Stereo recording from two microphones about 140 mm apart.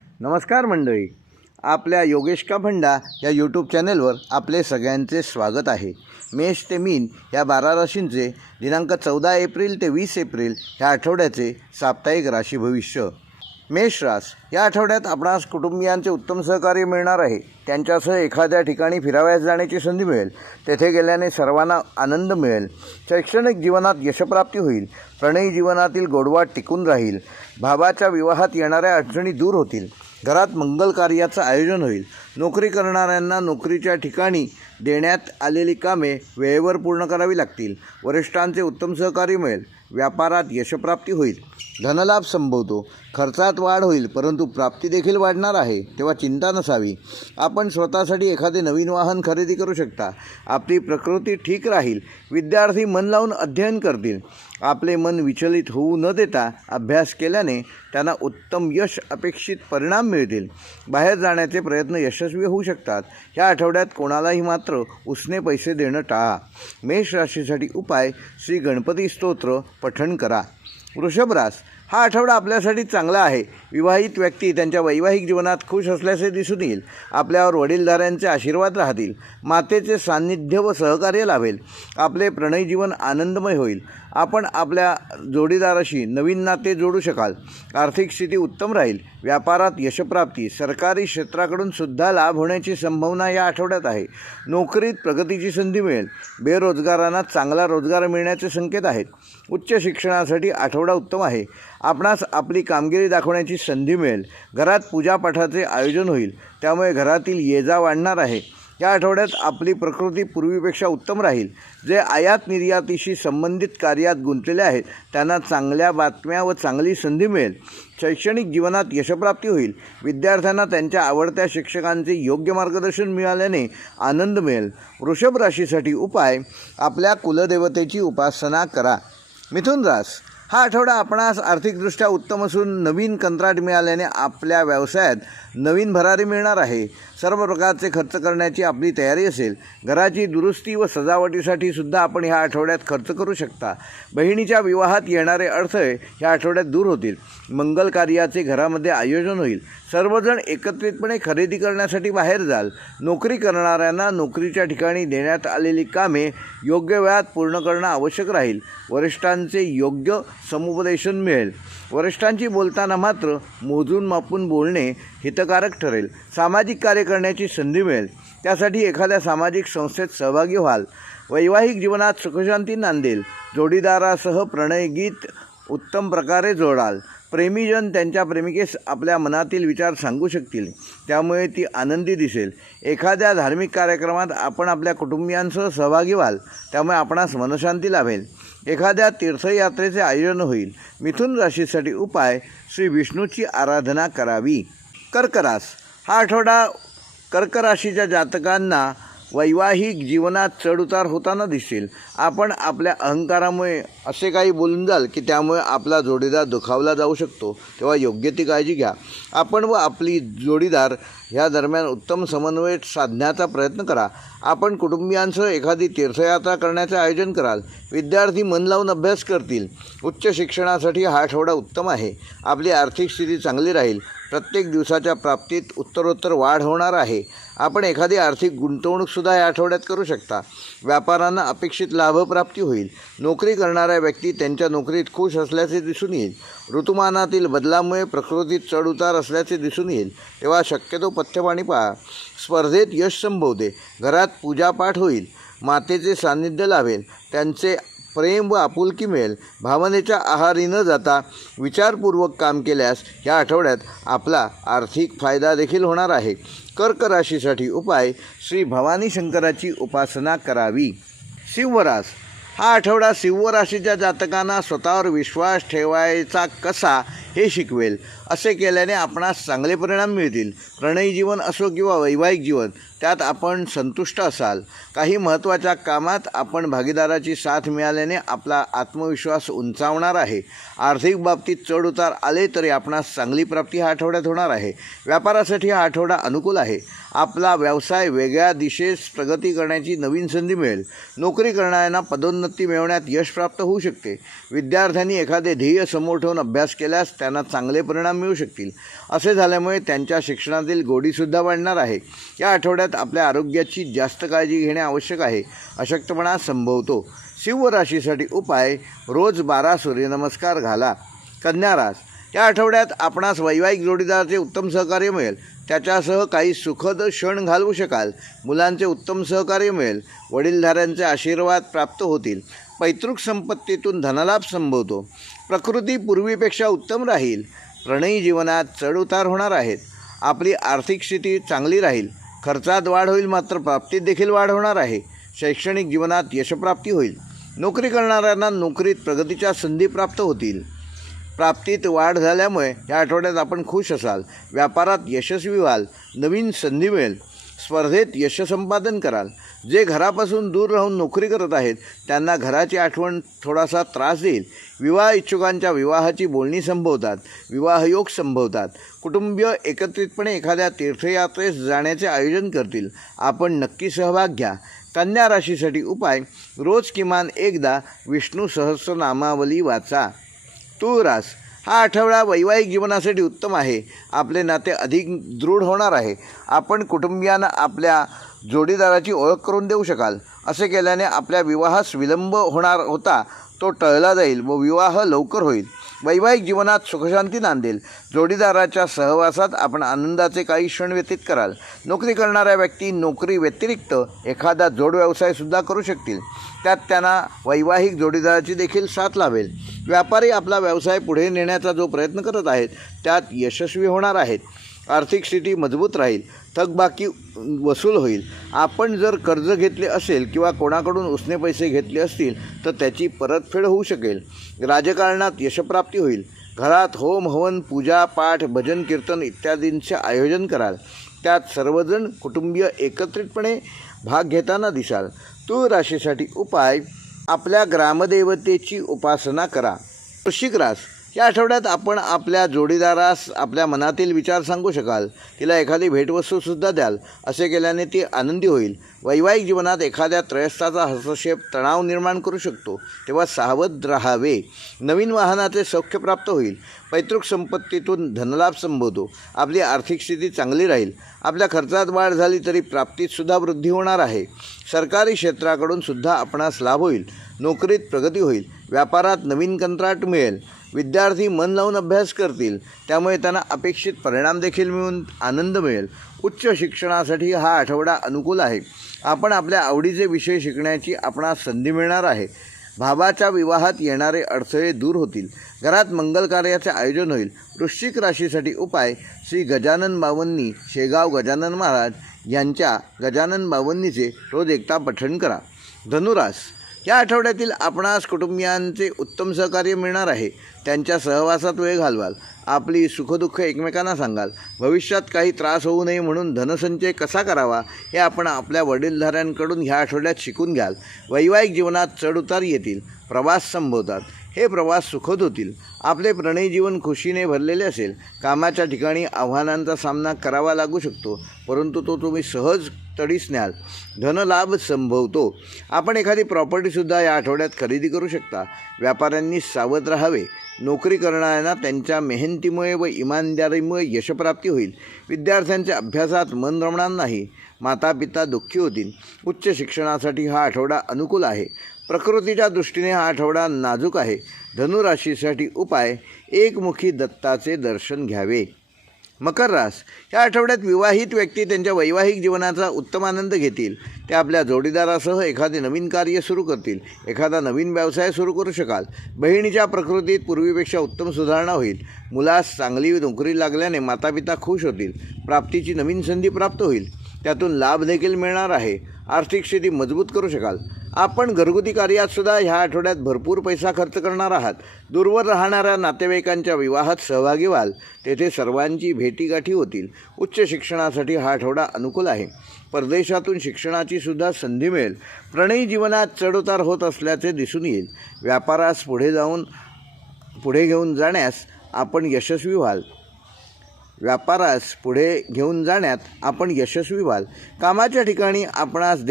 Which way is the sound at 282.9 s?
5° right (ahead or behind).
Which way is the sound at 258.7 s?
20° right (ahead or behind).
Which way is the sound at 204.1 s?
Centre (ahead or behind).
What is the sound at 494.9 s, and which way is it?
A man's voice, centre (ahead or behind).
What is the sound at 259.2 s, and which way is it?
A man's voice, 15° right (ahead or behind).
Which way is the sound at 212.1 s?
Centre (ahead or behind).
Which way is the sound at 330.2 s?
5° right (ahead or behind).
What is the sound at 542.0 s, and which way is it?
A man's voice, 5° right (ahead or behind).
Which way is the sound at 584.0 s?
15° right (ahead or behind).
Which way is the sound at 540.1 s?
Centre (ahead or behind).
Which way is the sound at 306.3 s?
10° right (ahead or behind).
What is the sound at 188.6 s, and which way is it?
Speech, 15° right (ahead or behind).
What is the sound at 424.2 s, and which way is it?
Speech, 5° right (ahead or behind).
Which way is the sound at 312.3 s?
5° right (ahead or behind).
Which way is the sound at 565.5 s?
10° right (ahead or behind).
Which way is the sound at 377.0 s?
Centre (ahead or behind).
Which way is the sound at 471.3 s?
15° right (ahead or behind).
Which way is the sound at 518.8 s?
10° right (ahead or behind).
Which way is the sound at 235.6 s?
Centre (ahead or behind).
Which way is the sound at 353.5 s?
5° right (ahead or behind).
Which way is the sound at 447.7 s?
Centre (ahead or behind).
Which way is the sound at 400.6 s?
Centre (ahead or behind).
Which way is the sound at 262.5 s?
Centre (ahead or behind).